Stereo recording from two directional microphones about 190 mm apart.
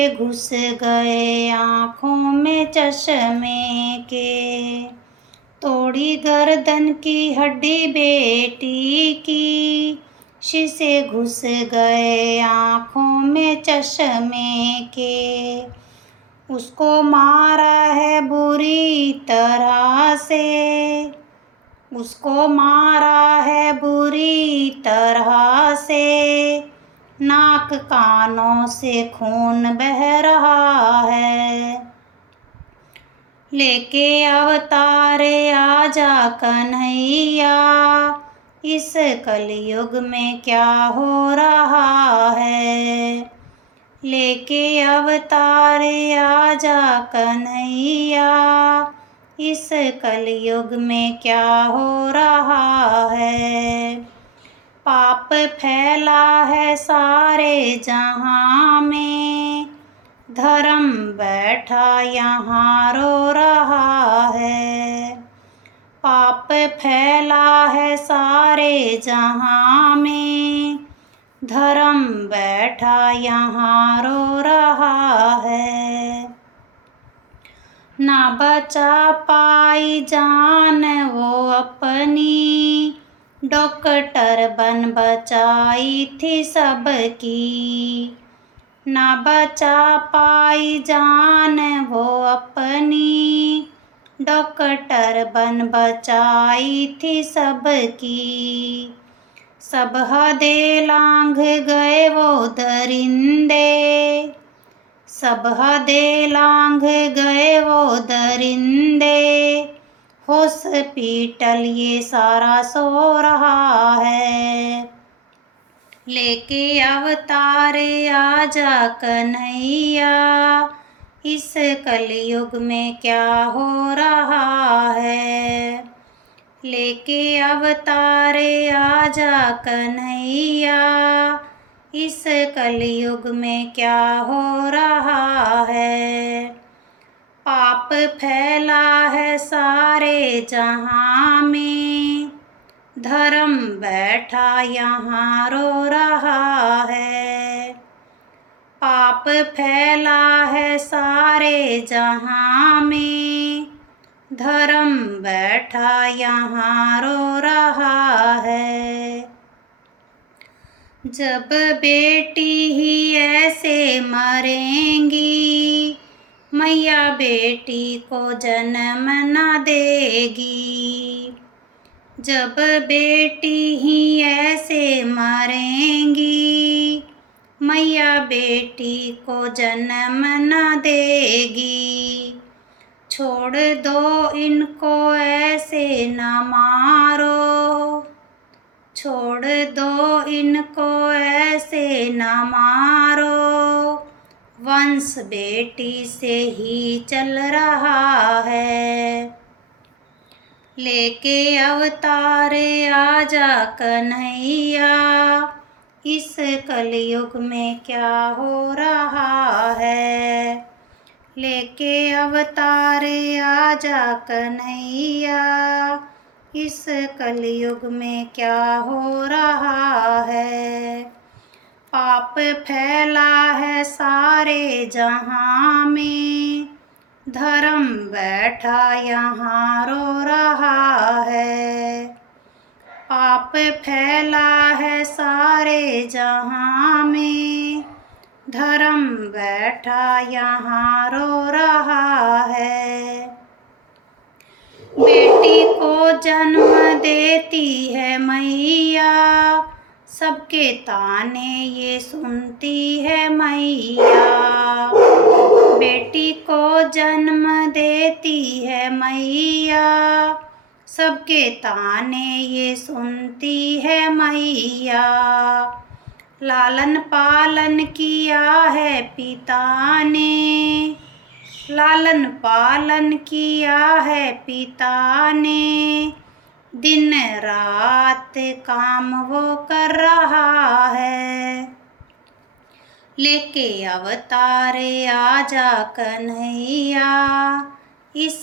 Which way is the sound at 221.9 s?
50° right (ahead or behind).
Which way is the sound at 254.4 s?
45° right (ahead or behind).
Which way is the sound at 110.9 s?
40° right (ahead or behind).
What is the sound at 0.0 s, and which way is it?
Speech, 40° right (ahead or behind).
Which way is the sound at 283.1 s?
50° right (ahead or behind).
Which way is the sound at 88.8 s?
40° right (ahead or behind).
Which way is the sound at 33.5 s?
40° right (ahead or behind).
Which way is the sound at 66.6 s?
40° right (ahead or behind).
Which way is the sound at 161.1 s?
50° right (ahead or behind).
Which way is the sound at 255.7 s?
50° right (ahead or behind).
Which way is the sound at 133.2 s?
45° right (ahead or behind).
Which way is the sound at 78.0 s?
40° right (ahead or behind).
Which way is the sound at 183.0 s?
45° right (ahead or behind).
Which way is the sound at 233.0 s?
45° right (ahead or behind).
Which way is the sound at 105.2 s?
40° right (ahead or behind).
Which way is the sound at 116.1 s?
45° right (ahead or behind).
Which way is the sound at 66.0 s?
40° right (ahead or behind).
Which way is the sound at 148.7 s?
45° right (ahead or behind).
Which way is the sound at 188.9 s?
45° right (ahead or behind).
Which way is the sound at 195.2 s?
45° right (ahead or behind).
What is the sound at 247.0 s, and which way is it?
A woman's voice, 45° right (ahead or behind).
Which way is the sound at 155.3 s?
45° right (ahead or behind).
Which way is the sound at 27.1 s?
40° right (ahead or behind).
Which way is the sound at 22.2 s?
40° right (ahead or behind).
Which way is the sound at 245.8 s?
50° right (ahead or behind).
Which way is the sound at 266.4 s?
50° right (ahead or behind).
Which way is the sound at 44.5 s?
40° right (ahead or behind).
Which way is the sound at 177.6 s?
45° right (ahead or behind).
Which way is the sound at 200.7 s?
50° right (ahead or behind).